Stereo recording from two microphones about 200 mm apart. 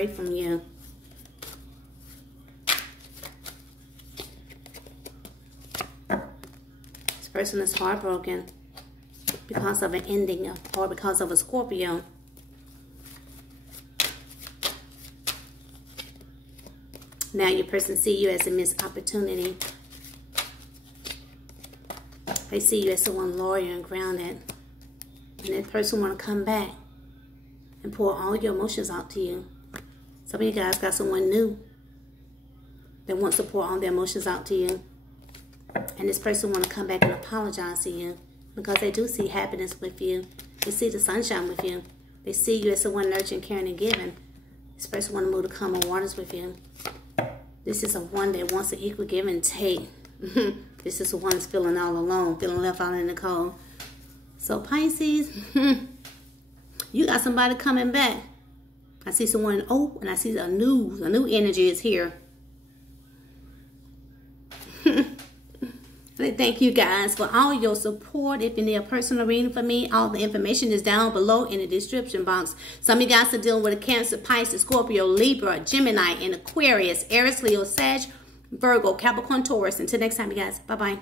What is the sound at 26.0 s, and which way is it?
Speech, centre (ahead or behind).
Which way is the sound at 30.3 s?
Centre (ahead or behind).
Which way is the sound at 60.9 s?
15° left (ahead or behind).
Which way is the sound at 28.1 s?
Centre (ahead or behind).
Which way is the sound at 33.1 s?
Centre (ahead or behind).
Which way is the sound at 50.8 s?
Centre (ahead or behind).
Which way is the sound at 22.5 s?
Centre (ahead or behind).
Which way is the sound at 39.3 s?
5° right (ahead or behind).